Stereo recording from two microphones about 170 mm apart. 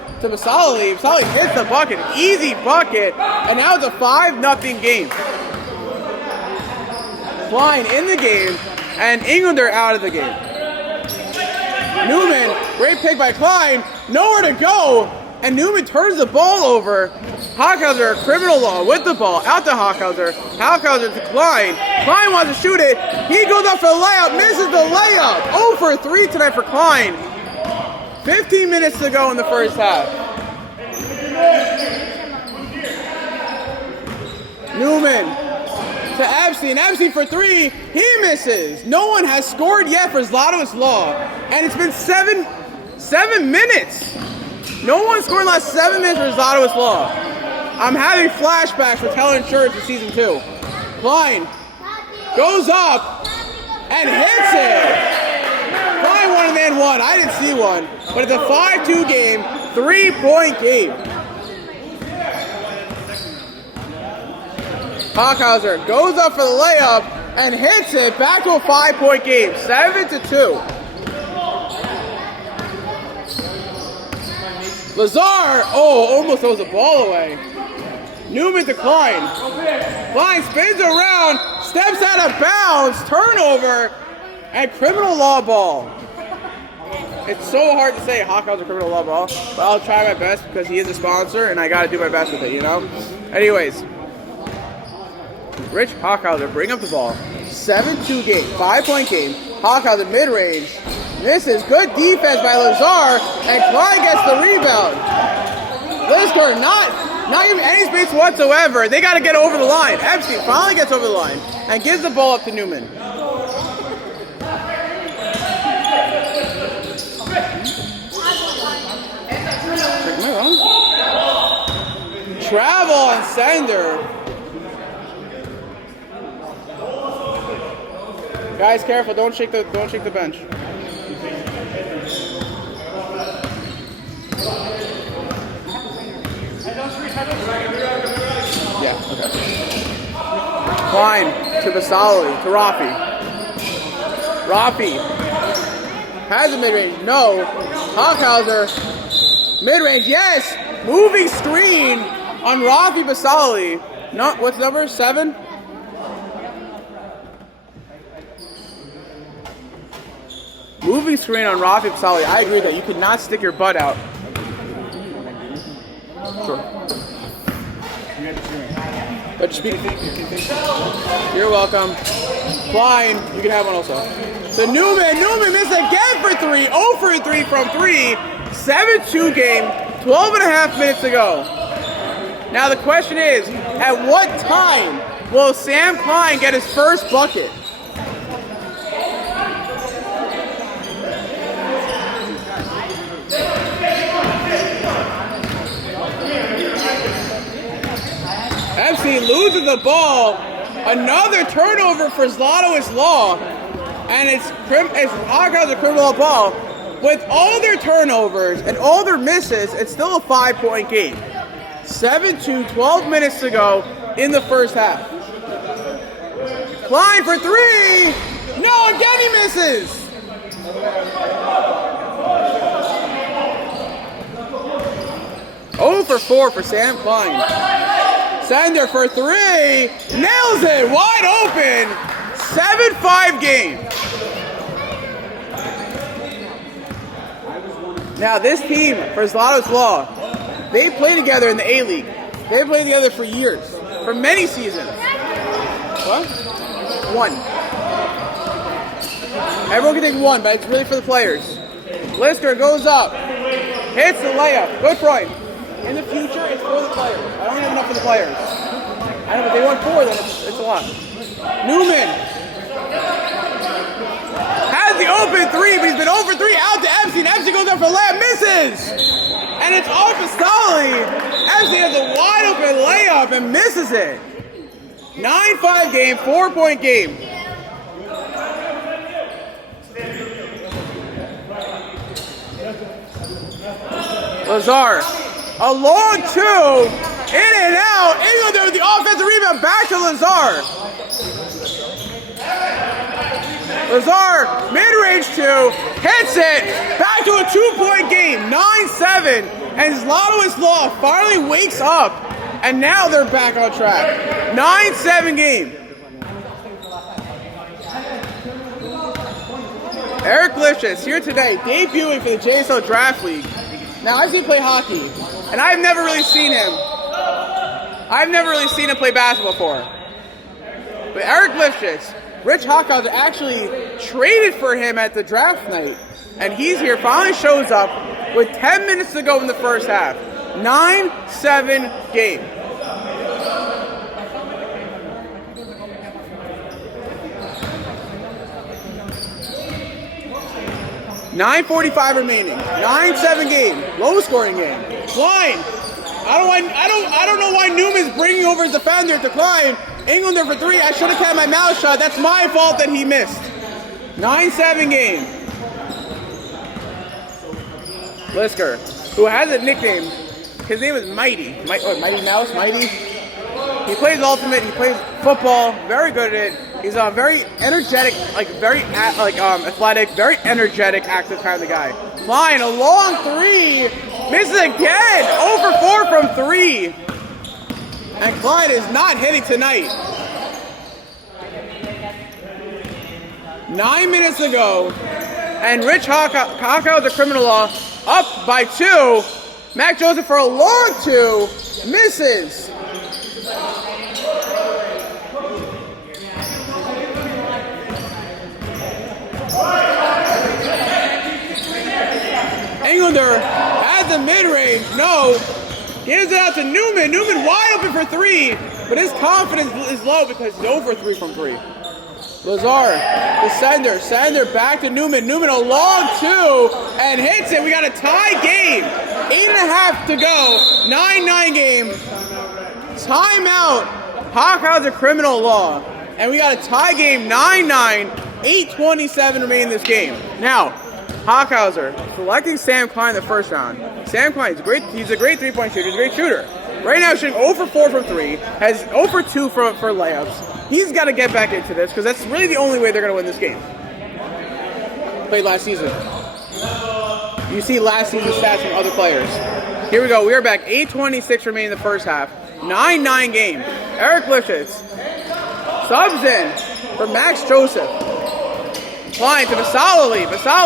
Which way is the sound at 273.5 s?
20° right (ahead or behind).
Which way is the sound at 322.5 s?
25° left (ahead or behind).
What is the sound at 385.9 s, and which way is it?
A man's voice, centre (ahead or behind).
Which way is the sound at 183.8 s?
10° left (ahead or behind).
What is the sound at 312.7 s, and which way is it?
A man's voice, 10° left (ahead or behind).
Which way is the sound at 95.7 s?
10° left (ahead or behind).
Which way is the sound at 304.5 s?
Centre (ahead or behind).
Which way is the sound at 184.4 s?
35° left (ahead or behind).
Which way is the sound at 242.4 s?
25° left (ahead or behind).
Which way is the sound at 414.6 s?
30° right (ahead or behind).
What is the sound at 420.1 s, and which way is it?
A man's voice, 45° right (ahead or behind).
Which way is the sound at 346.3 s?
60° right (ahead or behind).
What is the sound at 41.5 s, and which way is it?
A man's voice, 25° right (ahead or behind).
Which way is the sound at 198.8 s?
35° right (ahead or behind).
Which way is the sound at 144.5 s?
15° left (ahead or behind).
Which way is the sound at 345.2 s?
55° right (ahead or behind).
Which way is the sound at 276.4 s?
Centre (ahead or behind).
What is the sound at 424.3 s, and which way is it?
A man's voice, 10° left (ahead or behind).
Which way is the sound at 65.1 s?
20° left (ahead or behind).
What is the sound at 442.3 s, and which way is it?
A man's voice, 10° right (ahead or behind).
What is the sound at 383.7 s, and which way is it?
Speech, 30° right (ahead or behind).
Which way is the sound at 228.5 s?
30° right (ahead or behind).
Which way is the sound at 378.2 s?
25° right (ahead or behind).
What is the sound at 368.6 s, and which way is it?
Speech, 15° right (ahead or behind).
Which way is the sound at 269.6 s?
40° right (ahead or behind).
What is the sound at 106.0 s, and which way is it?
A man's voice, 25° left (ahead or behind).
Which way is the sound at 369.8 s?
10° left (ahead or behind).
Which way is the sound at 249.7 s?
15° left (ahead or behind).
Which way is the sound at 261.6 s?
35° right (ahead or behind).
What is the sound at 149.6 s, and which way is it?
A man's voice, 25° left (ahead or behind).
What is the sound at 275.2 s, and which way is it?
Speech, 45° right (ahead or behind).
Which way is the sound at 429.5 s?
15° right (ahead or behind).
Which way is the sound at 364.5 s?
20° left (ahead or behind).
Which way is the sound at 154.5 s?
30° left (ahead or behind).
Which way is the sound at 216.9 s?
15° left (ahead or behind).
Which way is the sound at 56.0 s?
65° right (ahead or behind).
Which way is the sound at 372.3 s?
5° left (ahead or behind).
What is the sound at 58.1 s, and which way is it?
Speech, 45° right (ahead or behind).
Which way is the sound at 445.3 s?
30° right (ahead or behind).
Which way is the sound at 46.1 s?
5° left (ahead or behind).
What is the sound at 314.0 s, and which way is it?
Speech, 25° left (ahead or behind).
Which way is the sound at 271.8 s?
45° right (ahead or behind).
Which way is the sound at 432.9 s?
15° right (ahead or behind).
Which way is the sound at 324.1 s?
5° right (ahead or behind).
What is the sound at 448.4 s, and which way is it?
Speech, 45° right (ahead or behind).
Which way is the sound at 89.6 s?
45° right (ahead or behind).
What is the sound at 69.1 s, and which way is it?
Speech, 5° left (ahead or behind).